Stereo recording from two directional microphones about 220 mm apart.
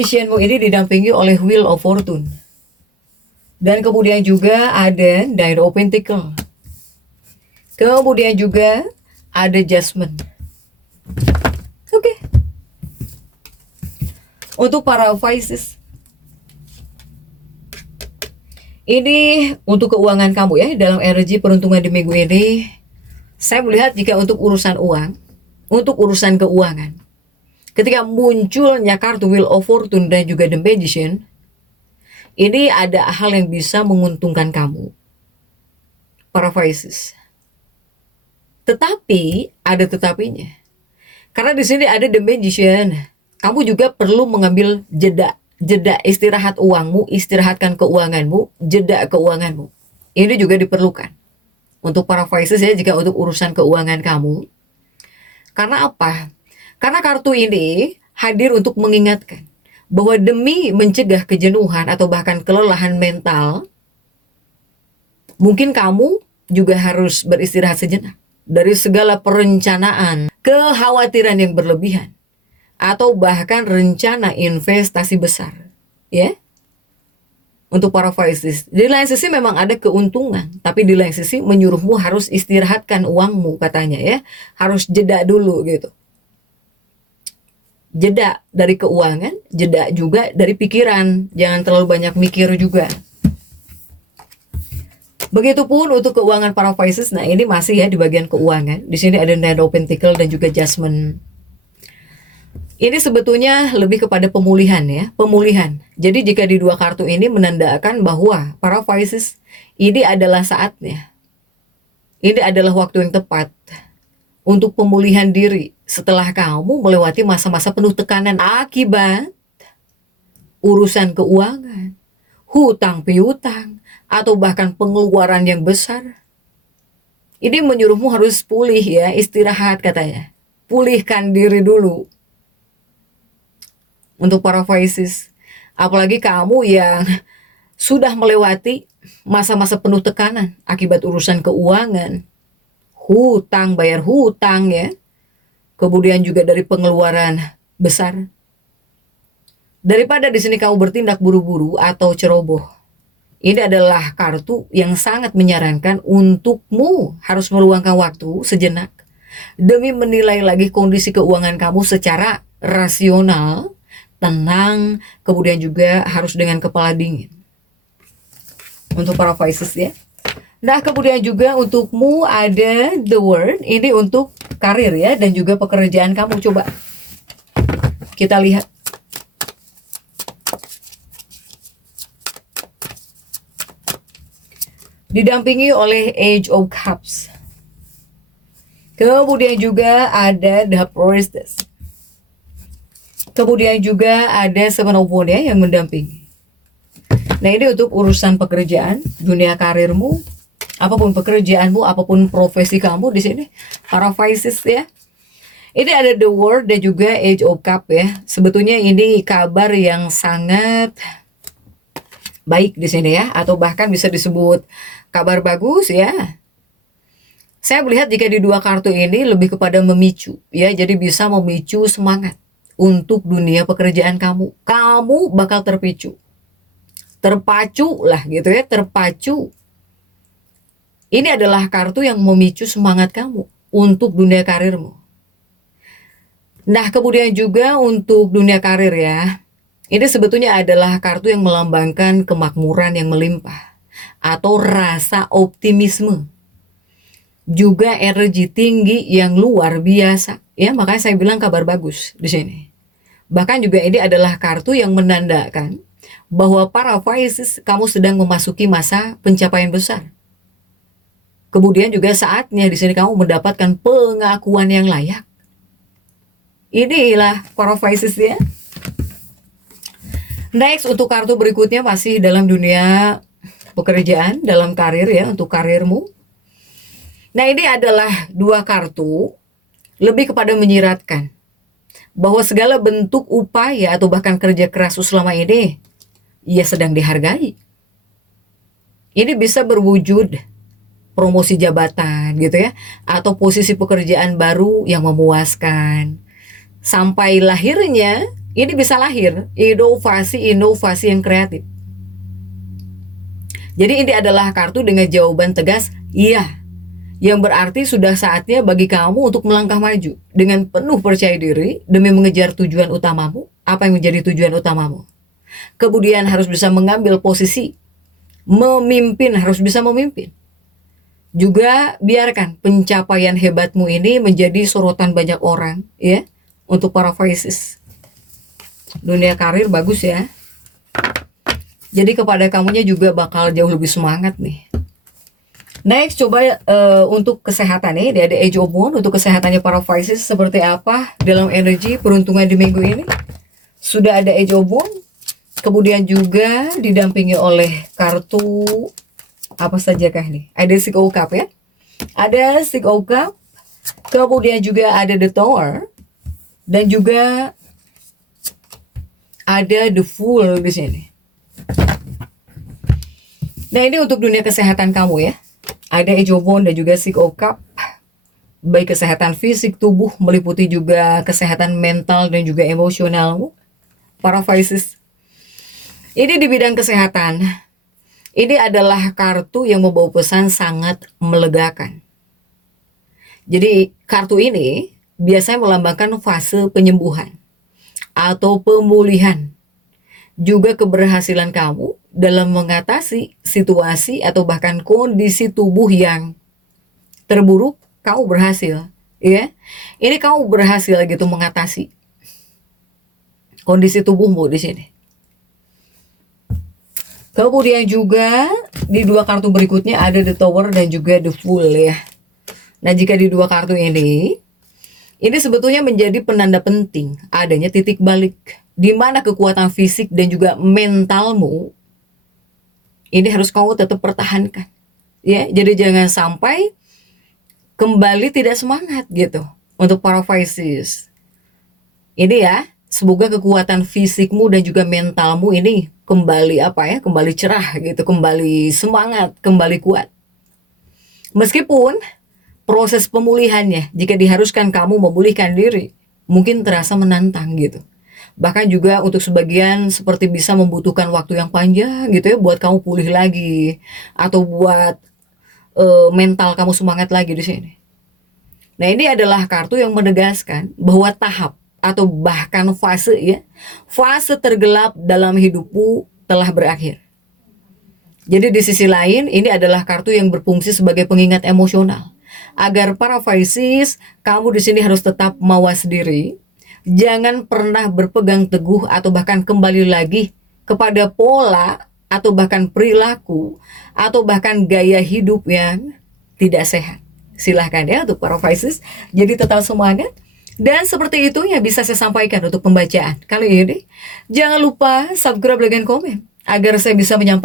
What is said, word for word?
Magicianmu ini didampingi oleh Wheel of Fortune. Dan kemudian juga ada Nine of Pentacles. Kemudian juga ada Judgment. Oke. Okay. Untuk para Pisces, ini untuk keuangan kamu ya, dalam energi peruntungan di minggu ini, saya melihat jika untuk urusan uang, untuk urusan keuangan, ketika munculnya kartu Wheel of Fortune dan juga The Magician, ini ada hal yang bisa menguntungkan kamu, para Pisces. Tetapi ada tetapinya, karena di sini ada The Magician. Kamu juga perlu mengambil jeda, jeda istirahat uangmu, istirahatkan keuanganmu, jeda keuanganmu. Ini juga diperlukan untuk para Pisces ya, jika untuk urusan keuangan kamu. Karena apa? Karena kartu ini hadir untuk mengingatkan bahwa demi mencegah kejenuhan atau bahkan kelelahan mental, mungkin kamu juga harus beristirahat sejenak dari segala perencanaan, kekhawatiran yang berlebihan, atau bahkan rencana investasi besar, ya. Untuk para Pisces, di lain sisi memang ada keuntungan, tapi di lain sisi menyuruhmu harus istirahatkan uangmu katanya ya, harus jeda dulu gitu. Jeda dari keuangan, jeda juga dari pikiran, jangan terlalu banyak mikir juga. Begitupun untuk keuangan para Pisces. Nah, ini masih ya di bagian keuangan. Di sini ada Nine of Pentacles dan juga Judgment. Ini sebetulnya lebih kepada pemulihan ya, pemulihan. Jadi jika di dua kartu ini menandakan bahwa para Pisces, ini adalah saatnya. Ini adalah waktu yang tepat untuk pemulihan diri setelah kamu melewati masa-masa penuh tekanan akibat urusan keuangan, hutang piutang, atau bahkan pengeluaran yang besar. Ini menyuruhmu harus pulih ya, istirahat katanya. Pulihkan diri dulu. Untuk para Pisces, apalagi kamu yang sudah melewati masa-masa penuh tekanan akibat urusan keuangan, hutang, bayar hutang ya, kemudian juga dari pengeluaran besar. Daripada di sini kamu bertindak buru-buru atau ceroboh, ini adalah kartu yang sangat menyarankan untukmu harus meluangkan waktu sejenak demi menilai lagi kondisi keuangan kamu secara rasional, tenang, kemudian juga harus dengan kepala dingin. Untuk para Pisces ya. Nah, kemudian juga untukmu ada The World. Ini untuk karir ya, dan juga pekerjaan kamu. Coba kita lihat. Didampingi oleh Age of Cups. Kemudian juga ada The Priestess. Kemudian juga ada Seven of Wands ya, yang mendampingi. Nah, ini untuk urusan pekerjaan, dunia karirmu, apapun pekerjaanmu, apapun profesi kamu di sini, para Pisces ya. Ini ada The World dan juga Age of Cups ya. Sebetulnya ini kabar yang sangat baik di sini ya, atau bahkan bisa disebut kabar bagus ya. Saya melihat jika di dua kartu ini lebih kepada memicu ya, jadi bisa memicu semangat untuk dunia pekerjaan kamu. Kamu bakal terpicu, terpacu lah gitu ya, terpacu. Ini adalah kartu yang memicu semangat kamu untuk dunia karirmu. Nah, kemudian juga untuk dunia karir ya, ini sebetulnya adalah kartu yang melambangkan kemakmuran yang melimpah atau rasa optimisme, juga energi tinggi yang luar biasa ya. Makanya saya bilang kabar bagus di sini. Bahkan juga ini adalah kartu yang menandakan bahwa para Pisces, kamu sedang memasuki masa pencapaian besar. Kemudian juga saatnya di sini kamu mendapatkan pengakuan yang layak. Inilah para Pisces ya. Next, untuk kartu berikutnya masih dalam dunia pekerjaan, dalam karir ya, untuk karirmu. Nah, ini adalah dua kartu lebih kepada menyiratkan bahwa segala bentuk upaya atau bahkan kerja keras selama ini ia sedang dihargai. Ini bisa berwujud promosi jabatan gitu ya, atau posisi pekerjaan baru yang memuaskan. Sampai lahirnya, ini bisa lahir inovasi-inovasi yang kreatif. Jadi ini adalah kartu dengan jawaban tegas, iya. Yang berarti sudah saatnya bagi kamu untuk melangkah maju dengan penuh percaya diri demi mengejar tujuan utamamu. Apa yang menjadi tujuan utamamu? Kemudian harus bisa mengambil posisi, memimpin, harus bisa memimpin. Juga biarkan pencapaian hebatmu ini menjadi sorotan banyak orang ya. Untuk para Pisces, dunia karir bagus ya. Jadi kepada kamunya juga bakal jauh lebih semangat nih. Next, coba uh, untuk kesehatan nih, dia ada Age of Wands. Untuk kesehatannya para Pisces seperti apa dalam energi peruntungan di minggu ini? Sudah ada Age of Wands. Kemudian juga didampingi oleh kartu apa saja kah nih? Ada Six of Cups ya. Ada Six of Cups. Kemudian juga ada The Tower. Dan juga ada The Fool di sini. Nah, ini untuk dunia kesehatan kamu ya. Ada Age of Wands dan juga Six of Cups. Baik kesehatan fisik tubuh, meliputi juga kesehatan mental dan juga emosionalmu. Para Pisces. Ini di bidang kesehatan. Ini adalah kartu yang membawa pesan sangat melegakan. Jadi kartu ini biasanya melambangkan fase penyembuhan atau pemulihan. Juga keberhasilan kamu dalam mengatasi situasi atau bahkan kondisi tubuh yang terburuk, kamu berhasil. Ya, ini kamu berhasil gitu mengatasi kondisi tubuhmu di sini. Kemudian juga di dua kartu berikutnya ada The Tower dan juga The Fool ya. Nah, jika di dua kartu ini, ini sebetulnya menjadi penanda penting adanya titik balik di mana kekuatan fisik dan juga mentalmu ini harus kamu tetap pertahankan. Ya, jadi jangan sampai kembali tidak semangat gitu untuk para Pisces. Ini ya, semoga kekuatan fisikmu dan juga mentalmu ini kembali apa ya, kembali cerah gitu, kembali semangat, kembali kuat. Meskipun proses pemulihannya, jika diharuskan kamu memulihkan diri, mungkin terasa menantang gitu. Bahkan juga untuk sebagian seperti bisa membutuhkan waktu yang panjang gitu ya, buat kamu pulih lagi. Atau buat uh, mental kamu semangat lagi di sini. Nah, ini adalah kartu yang menegaskan bahwa tahap atau bahkan fase ya, fase tergelap dalam hidupmu telah berakhir. Jadi di sisi lain, ini adalah kartu yang berfungsi sebagai pengingat emosional. Agar para Pisces, kamu di sini harus tetap mawas diri, jangan pernah berpegang teguh atau bahkan kembali lagi kepada pola atau bahkan perilaku atau bahkan gaya hidup yang tidak sehat. Silahkan ya untuk para Pisces, jadi tetap semangat. Dan seperti itu yang bisa saya sampaikan untuk pembacaan kali ini. Jangan lupa subscribe, like, dan komen agar saya bisa menyampaikan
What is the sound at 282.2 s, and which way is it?
Speech, 35° right (ahead or behind).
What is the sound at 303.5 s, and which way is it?
Speech, 35° right (ahead or behind).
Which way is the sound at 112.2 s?
35° right (ahead or behind).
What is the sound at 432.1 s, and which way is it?
Speech, 35° right (ahead or behind).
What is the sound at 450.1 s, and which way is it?
Speech, 35° right (ahead or behind).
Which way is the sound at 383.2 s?
35° right (ahead or behind).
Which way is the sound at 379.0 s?
35° right (ahead or behind).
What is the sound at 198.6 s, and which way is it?
Speech, 35° right (ahead or behind).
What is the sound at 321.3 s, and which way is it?
Speech, 35° right (ahead or behind).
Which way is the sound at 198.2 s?
25° right (ahead or behind).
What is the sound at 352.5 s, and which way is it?
Speech, 25° right (ahead or behind).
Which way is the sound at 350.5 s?
35° right (ahead or behind).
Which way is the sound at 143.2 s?
35° right (ahead or behind).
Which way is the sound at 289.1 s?
35° right (ahead or behind).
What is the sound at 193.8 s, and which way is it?
Speech, 35° right (ahead or behind).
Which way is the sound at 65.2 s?
35° right (ahead or behind).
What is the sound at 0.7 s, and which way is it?
Speech, 35° right (ahead or behind).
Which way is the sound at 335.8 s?
30° right (ahead or behind).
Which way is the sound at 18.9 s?
35° right (ahead or behind).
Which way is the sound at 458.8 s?
35° right (ahead or behind).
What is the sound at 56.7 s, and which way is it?
Speech, 35° right (ahead or behind).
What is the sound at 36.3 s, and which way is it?
A woman's voice, 35° right (ahead or behind).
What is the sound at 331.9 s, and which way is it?
Speech, 35° right (ahead or behind).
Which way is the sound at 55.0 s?
35° right (ahead or behind).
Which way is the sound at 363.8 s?
35° right (ahead or behind).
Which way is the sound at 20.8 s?
35° right (ahead or behind).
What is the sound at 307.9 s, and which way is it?
Speech, 35° right (ahead or behind).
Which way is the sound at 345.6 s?
35° right (ahead or behind).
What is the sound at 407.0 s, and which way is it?
Speech, 30° right (ahead or behind).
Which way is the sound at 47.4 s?
35° right (ahead or behind).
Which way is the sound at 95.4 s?
35° right (ahead or behind).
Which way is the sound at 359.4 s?
35° right (ahead or behind).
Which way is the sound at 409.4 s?
30° right (ahead or behind).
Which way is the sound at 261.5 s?
35° right (ahead or behind).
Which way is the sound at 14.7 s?
30° right (ahead or behind).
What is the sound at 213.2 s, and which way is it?
A woman's voice, 35° right (ahead or behind).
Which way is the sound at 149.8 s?
35° right (ahead or behind).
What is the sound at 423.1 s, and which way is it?
Speech, 35° right (ahead or behind).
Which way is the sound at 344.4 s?
20° right (ahead or behind).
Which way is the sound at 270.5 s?
35° right (ahead or behind).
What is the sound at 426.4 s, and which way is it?
Speech, 35° right (ahead or behind).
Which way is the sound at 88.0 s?
35° right (ahead or behind).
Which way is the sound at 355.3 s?
35° right (ahead or behind).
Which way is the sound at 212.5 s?
35° right (ahead or behind).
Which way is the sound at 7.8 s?
35° right (ahead or behind).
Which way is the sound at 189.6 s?
35° right (ahead or behind).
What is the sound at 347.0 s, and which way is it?
Speech, 20° right (ahead or behind).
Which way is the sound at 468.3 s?
35° right (ahead or behind).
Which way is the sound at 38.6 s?
35° right (ahead or behind).